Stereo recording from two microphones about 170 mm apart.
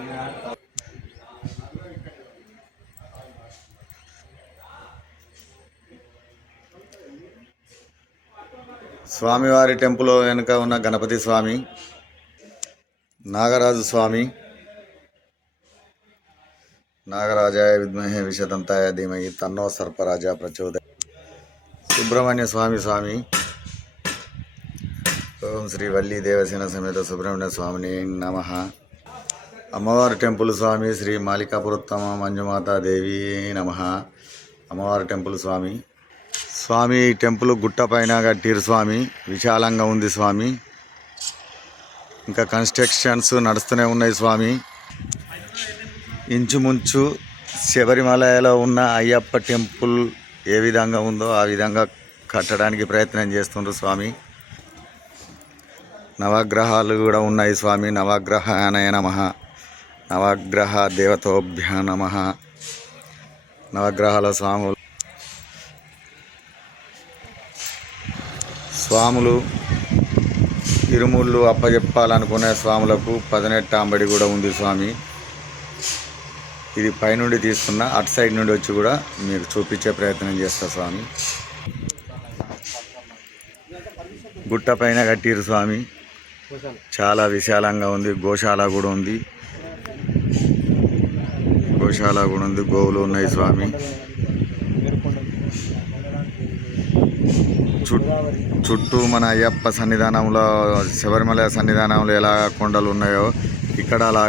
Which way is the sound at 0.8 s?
5° right (ahead or behind).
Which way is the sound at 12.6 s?
5° right (ahead or behind).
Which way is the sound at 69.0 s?
5° left (ahead or behind).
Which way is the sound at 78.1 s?
5° right (ahead or behind).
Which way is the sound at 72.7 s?
25° left (ahead or behind).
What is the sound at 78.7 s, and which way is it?
Speech, 15° left (ahead or behind).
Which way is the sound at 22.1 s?
Centre (ahead or behind).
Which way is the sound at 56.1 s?
10° right (ahead or behind).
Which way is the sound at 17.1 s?
5° right (ahead or behind).